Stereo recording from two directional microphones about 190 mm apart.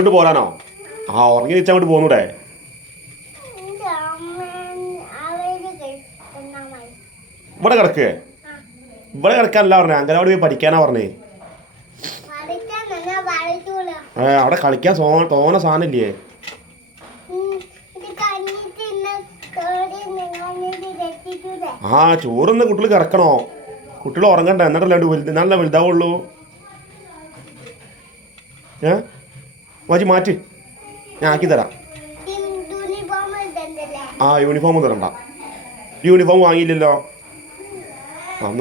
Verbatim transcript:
കൊണ്ട് പോരാനോ? ആ ഉറങ്ങി വെച്ചാൽ അങ്ങോട്ട് പോന്നൂടെ? ഇവിടെ കിടക്കേ? ഇവിടെ കിടക്കാനല്ല പറഞ്ഞേ, അങ്കനവാടി പോയി പഠിക്കാനാ പറഞ്ഞേ. ഏ അവിടെ കളിക്കാൻ സോ തോന്ന സാധനം ഇല്ലേ? ആ ചോറിന്ന് കുട്ടികൾ കിടക്കണോ? കുട്ടികൾ ഉറങ്ങണ്ട, എന്നിട്ടല്ലാണ്ട് വലുത് നല്ല വലുതാവുള്ളൂ. ഏ മാറ്റി മാറ്റി ഞാൻ ആക്കി തരാം. ആ യൂണിഫോം തരണ്ട. യൂണിഫോം വാങ്ങിയില്ലല്ലോ.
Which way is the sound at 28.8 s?
40° right (ahead or behind).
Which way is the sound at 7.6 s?
40° right (ahead or behind).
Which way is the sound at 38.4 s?
45° right (ahead or behind).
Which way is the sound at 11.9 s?
45° right (ahead or behind).